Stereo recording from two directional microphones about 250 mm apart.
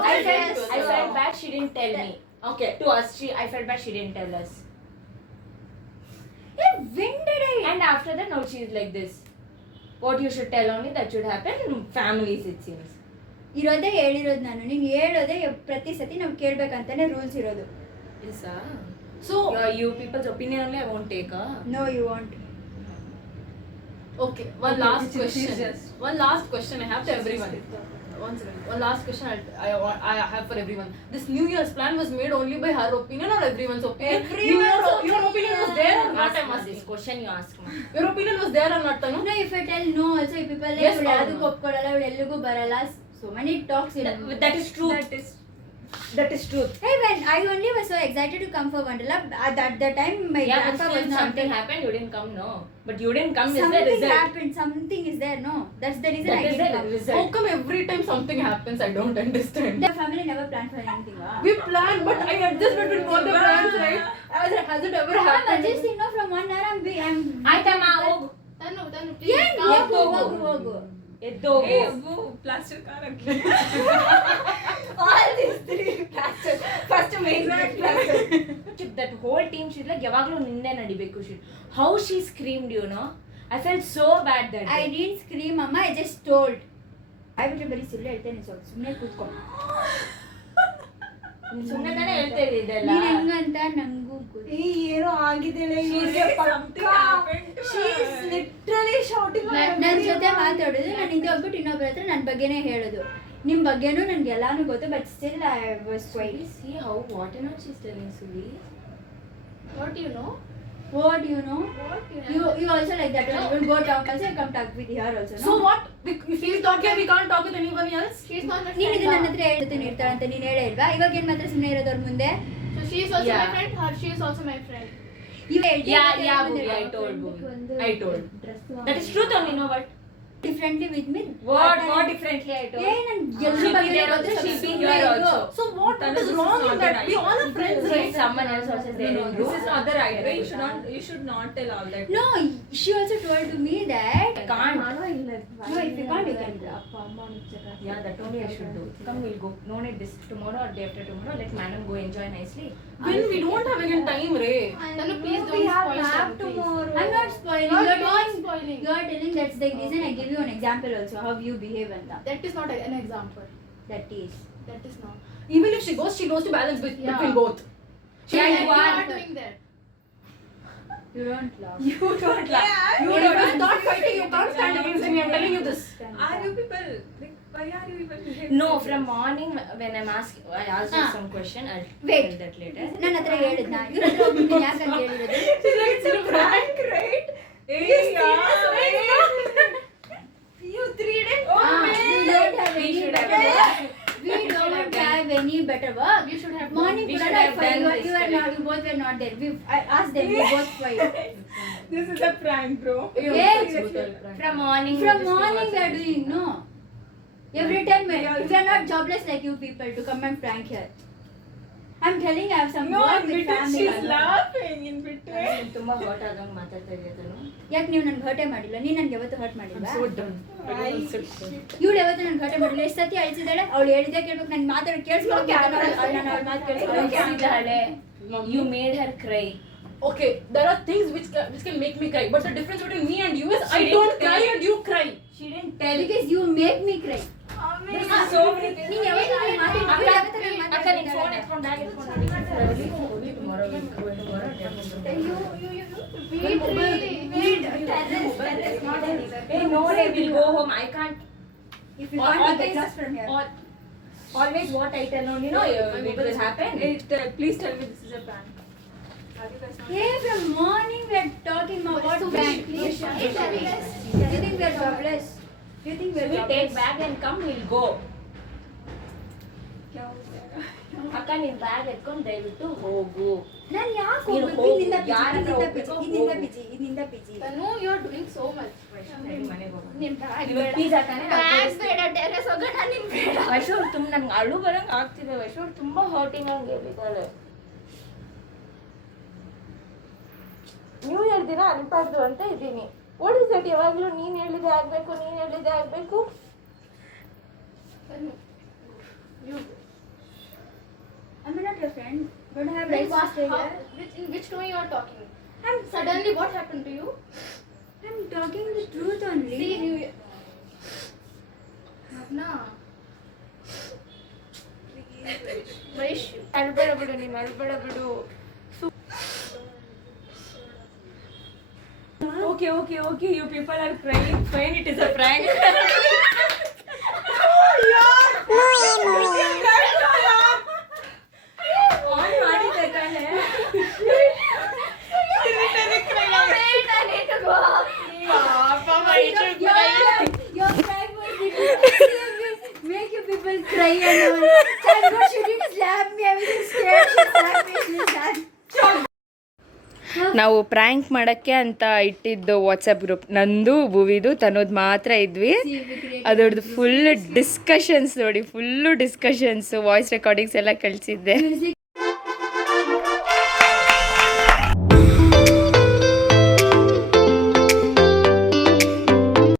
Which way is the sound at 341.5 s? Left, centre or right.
Centre.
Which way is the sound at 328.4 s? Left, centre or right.
Centre.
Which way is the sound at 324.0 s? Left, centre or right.
Right.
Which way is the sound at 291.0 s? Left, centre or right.
Right.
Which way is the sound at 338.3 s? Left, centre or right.
Right.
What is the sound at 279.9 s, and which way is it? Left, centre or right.
A woman's voice, right.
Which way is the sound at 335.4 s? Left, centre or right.
Right.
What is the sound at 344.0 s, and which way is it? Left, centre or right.
Speech, centre.